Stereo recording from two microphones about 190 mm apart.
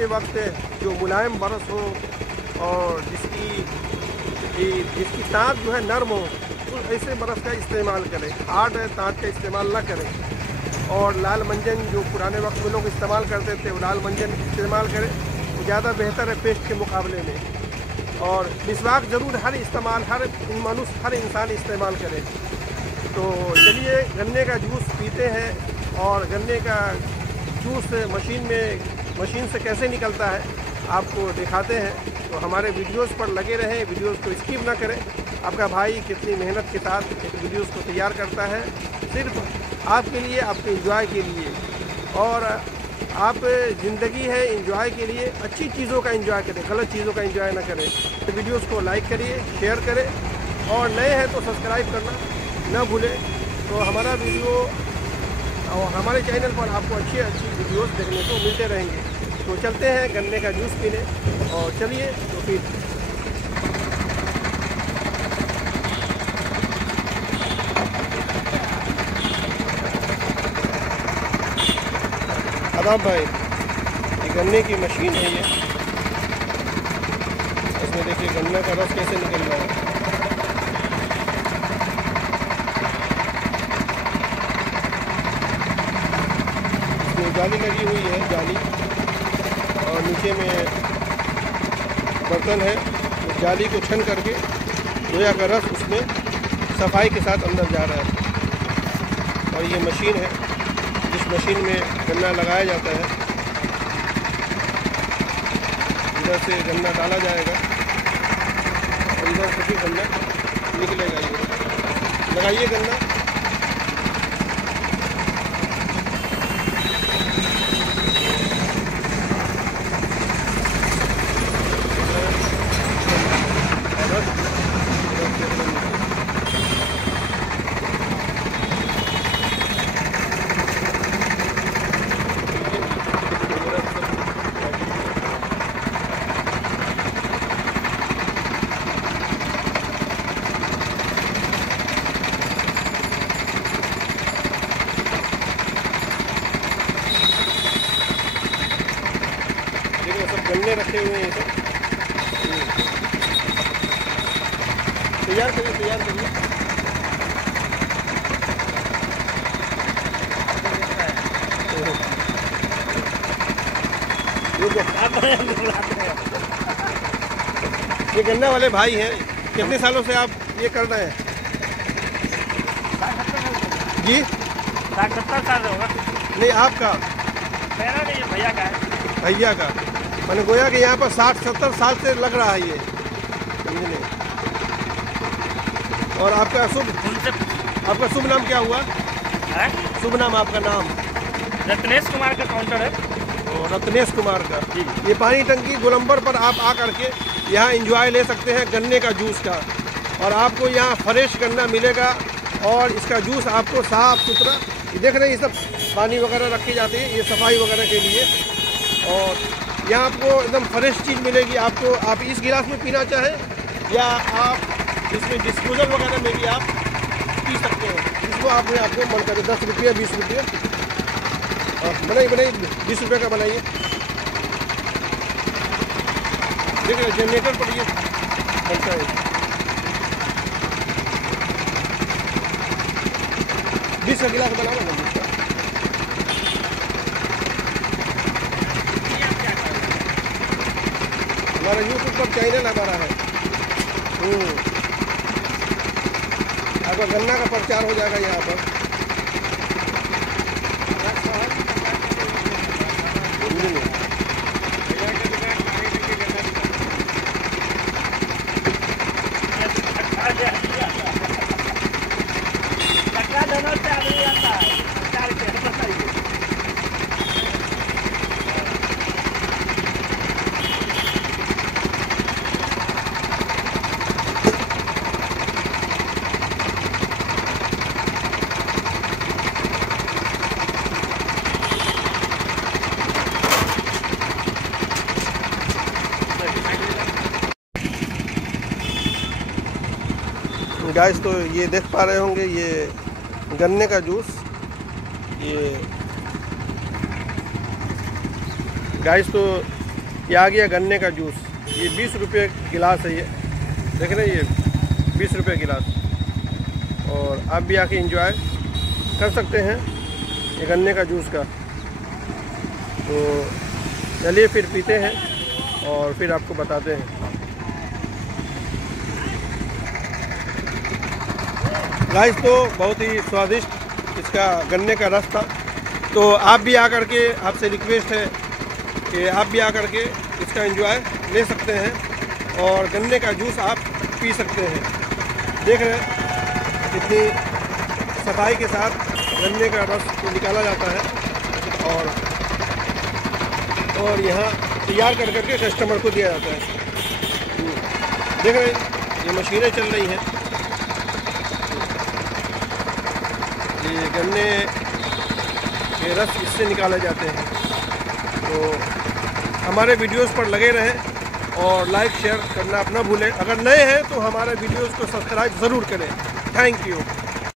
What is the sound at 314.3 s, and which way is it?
Speech, 10° right (ahead or behind).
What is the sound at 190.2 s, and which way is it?
Speech, 10° right (ahead or behind).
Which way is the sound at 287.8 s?
Centre (ahead or behind).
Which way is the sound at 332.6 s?
Centre (ahead or behind).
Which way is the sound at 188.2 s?
10° right (ahead or behind).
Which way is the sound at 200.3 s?
10° right (ahead or behind).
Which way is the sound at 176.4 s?
15° right (ahead or behind).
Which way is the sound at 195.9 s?
20° right (ahead or behind).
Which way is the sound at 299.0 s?
5° right (ahead or behind).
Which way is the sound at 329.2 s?
5° right (ahead or behind).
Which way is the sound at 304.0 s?
5° right (ahead or behind).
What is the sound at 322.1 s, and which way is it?
Speech, centre (ahead or behind).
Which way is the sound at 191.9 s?
5° left (ahead or behind).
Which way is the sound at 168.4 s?
5° left (ahead or behind).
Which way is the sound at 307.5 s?
10° right (ahead or behind).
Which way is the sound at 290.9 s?
15° left (ahead or behind).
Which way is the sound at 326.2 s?
5° left (ahead or behind).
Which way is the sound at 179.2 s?
15° right (ahead or behind).